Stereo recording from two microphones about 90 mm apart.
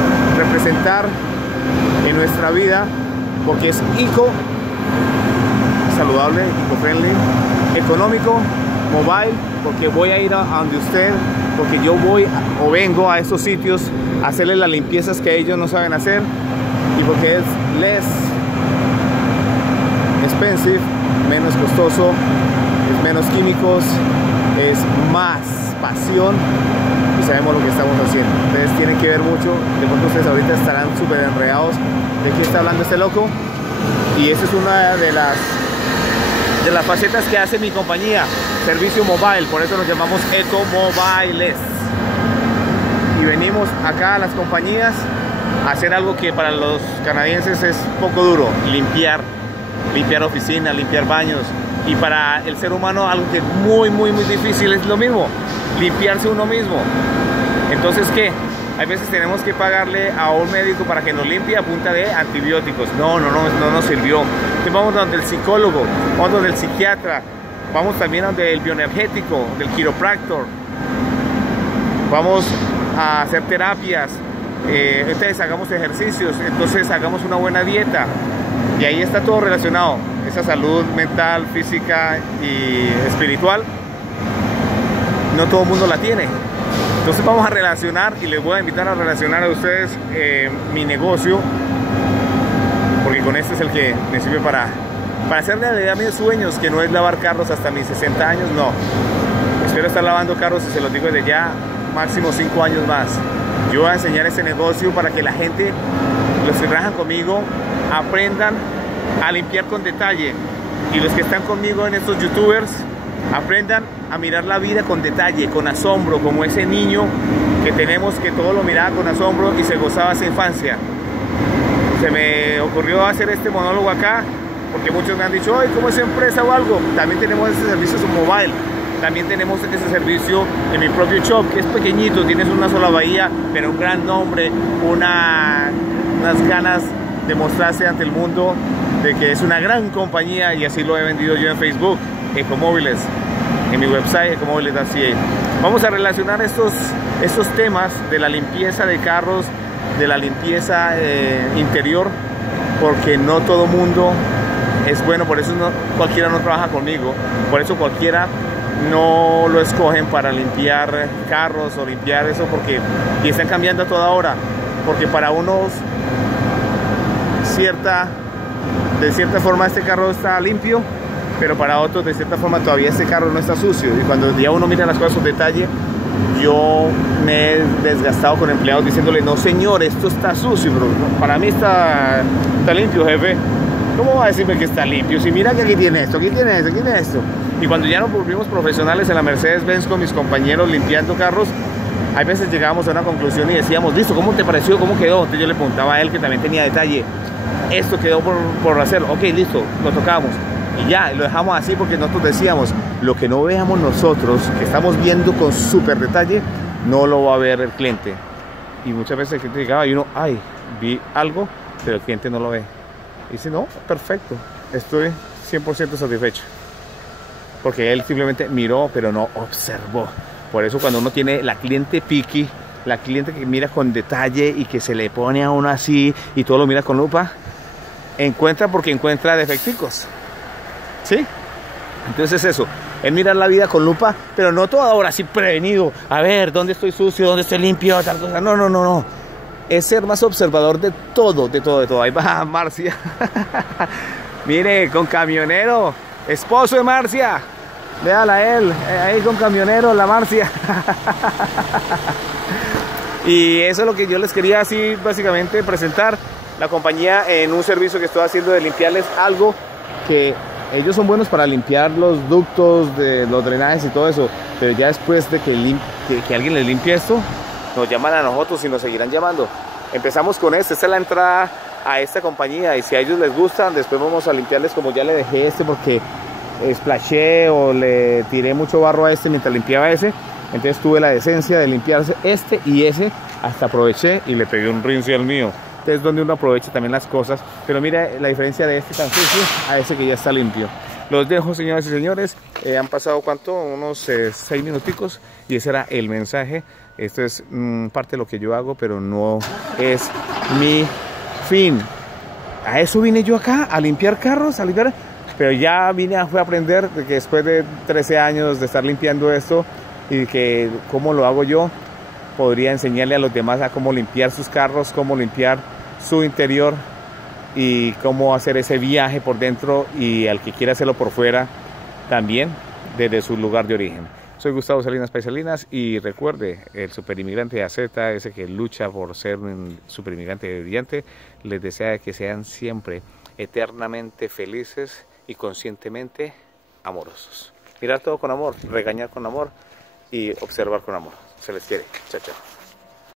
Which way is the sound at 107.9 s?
15° left (ahead or behind).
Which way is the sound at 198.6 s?
20° left (ahead or behind).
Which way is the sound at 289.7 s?
55° left (ahead or behind).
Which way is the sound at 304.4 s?
35° left (ahead or behind).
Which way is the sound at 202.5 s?
25° left (ahead or behind).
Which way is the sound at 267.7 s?
20° left (ahead or behind).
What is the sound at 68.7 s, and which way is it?
Speech, 20° left (ahead or behind).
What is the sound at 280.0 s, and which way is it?
Speech, 35° left (ahead or behind).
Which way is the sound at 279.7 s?
15° left (ahead or behind).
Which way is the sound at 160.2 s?
20° left (ahead or behind).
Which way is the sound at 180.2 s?
20° left (ahead or behind).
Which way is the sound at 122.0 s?
10° left (ahead or behind).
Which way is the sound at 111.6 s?
30° left (ahead or behind).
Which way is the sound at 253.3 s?
30° left (ahead or behind).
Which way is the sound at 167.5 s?
35° left (ahead or behind).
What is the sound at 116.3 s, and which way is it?
Speech, 15° left (ahead or behind).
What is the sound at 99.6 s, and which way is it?
Speech, 20° left (ahead or behind).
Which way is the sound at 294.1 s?
30° left (ahead or behind).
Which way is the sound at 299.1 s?
30° left (ahead or behind).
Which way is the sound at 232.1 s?
15° left (ahead or behind).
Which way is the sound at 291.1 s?
10° left (ahead or behind).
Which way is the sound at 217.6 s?
10° left (ahead or behind).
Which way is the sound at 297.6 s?
35° left (ahead or behind).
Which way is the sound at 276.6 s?
35° left (ahead or behind).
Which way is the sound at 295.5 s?
20° left (ahead or behind).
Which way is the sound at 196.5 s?
30° left (ahead or behind).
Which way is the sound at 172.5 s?
50° left (ahead or behind).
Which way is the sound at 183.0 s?
10° left (ahead or behind).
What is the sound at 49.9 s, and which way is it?
Speech, 15° left (ahead or behind).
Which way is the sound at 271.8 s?
25° left (ahead or behind).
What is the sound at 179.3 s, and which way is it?
Speech, 30° left (ahead or behind).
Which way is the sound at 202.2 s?
40° left (ahead or behind).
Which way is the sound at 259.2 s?
45° left (ahead or behind).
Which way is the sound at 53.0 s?
25° left (ahead or behind).